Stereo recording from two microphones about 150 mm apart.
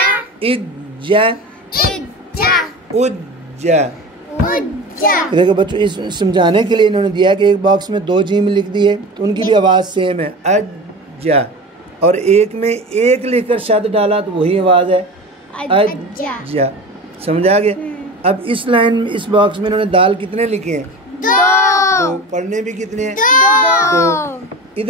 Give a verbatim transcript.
Itza Itza उज्जा उज्जा। देखो बच्चों, इस समझाने के लिए इन्होंने दिया कि एक बॉक्स में दो जीम लिख दिए तो उनकी भी आवाज़ सेम है अज्जा, और एक में एक लिखकर शब्द डाला तो वही आवाज़ है अज्जा। समझ आ गया? अब इस लाइन में, इस बॉक्स में इन्होंने दाल कितने लिखे हैं? दो। तो पढ़ने भी कितने हैं? दो।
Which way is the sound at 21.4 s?
20° left (ahead or behind).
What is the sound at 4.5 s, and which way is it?
A woman's voice, 70° left (ahead or behind).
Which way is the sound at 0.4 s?
40° right (ahead or behind).